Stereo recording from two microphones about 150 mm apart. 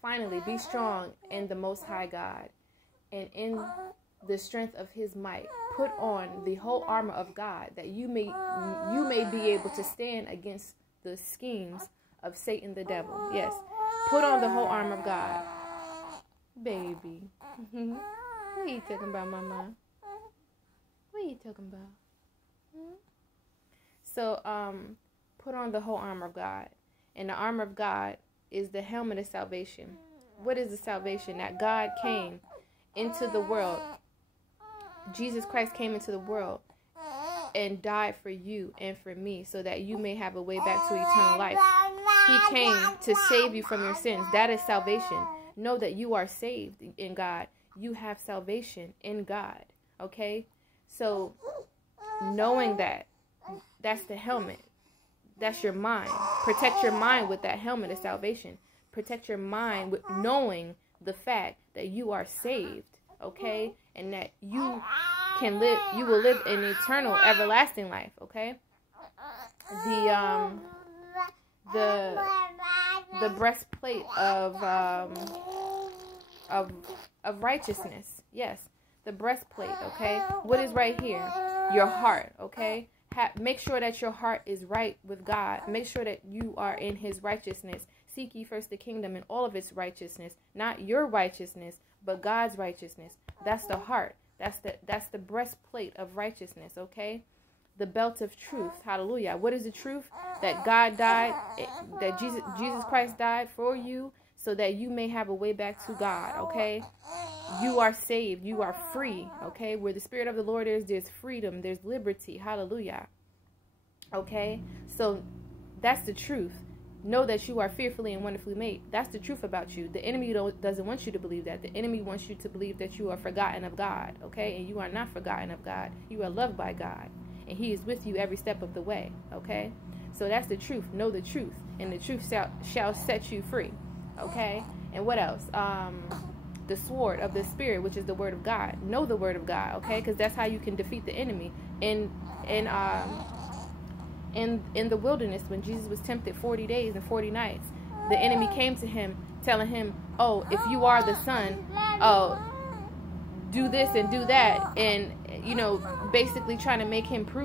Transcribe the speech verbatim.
Finally, be strong in the Most High God, and in the strength of his might. Put on the whole armor of God, that you may you may be able to stand against the schemes of Satan the devil. Yes, put on the whole armor of God. Baby. What are you talking about, Mama? What are you talking about? Hmm? So, um, put on the whole armor of God. And the armor of God is the helmet of salvation. What is the salvation? That God came into the world. Jesus Christ came into the world and died for you and for me, so that you may have a way back to eternal life. He came to save you from your sins. That is salvation. Know that you are saved in God. You have salvation in God. Okay? So, knowing that, that's the helmet. That's your mind. Protect your mind with that helmet of salvation. Protect your mind with knowing the fact that you are saved. Okay? And that you can live, you will live an eternal, everlasting life. Okay? The, um, the, the breastplate of, um, of, of righteousness. Yes. The breastplate. Okay? What is right here? Your heart. Okay? Ha- make sure that your heart is right with God. Make sure that you are in his righteousness. Seek ye first the kingdom and all of its righteousness. Not your righteousness, but God's righteousness. That's the heart. That's the that's the breastplate of righteousness, okay? The belt of truth. Hallelujah. What is the truth? That God died, that Jesus Jesus Christ died for you so that you may have a way back to God, okay? You are saved. You are free, okay? Where the Spirit of the Lord is, there's freedom. There's liberty. Hallelujah. Okay? So that's the truth. Know that you are fearfully and wonderfully made. That's the truth about you. The enemy don't, doesn't want you to believe that. The enemy wants you to believe that you are forgotten of God, okay? And you are not forgotten of God. You are loved by God. And he is with you every step of the way, okay? So that's the truth. Know the truth. And the truth shall, shall set you free, okay? And what else? Um, the sword of the Spirit, which is the word of God. Know the word of God, okay? Because that's how you can defeat the enemy. In, in, um... In, in the wilderness, when Jesus was tempted forty days and forty nights, the enemy came to him telling him, oh, if you are the son, oh, do this and do that. And, you know, basically trying to make him prove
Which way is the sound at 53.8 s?
10° left (ahead or behind).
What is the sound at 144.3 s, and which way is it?
Speech, 10° left (ahead or behind).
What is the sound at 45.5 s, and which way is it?
A woman's voice, 15° left (ahead or behind).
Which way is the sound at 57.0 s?
5° left (ahead or behind).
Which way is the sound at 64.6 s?
25° right (ahead or behind).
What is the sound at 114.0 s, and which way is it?
A woman's voice, 15° left (ahead or behind).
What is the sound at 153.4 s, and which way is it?
Speech, 10° left (ahead or behind).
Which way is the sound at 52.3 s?
10° left (ahead or behind).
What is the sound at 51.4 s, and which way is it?
Babbling, 25° right (ahead or behind).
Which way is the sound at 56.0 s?
25° right (ahead or behind).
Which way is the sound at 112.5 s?
10° left (ahead or behind).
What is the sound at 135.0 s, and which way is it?
Speech, 15° left (ahead or behind).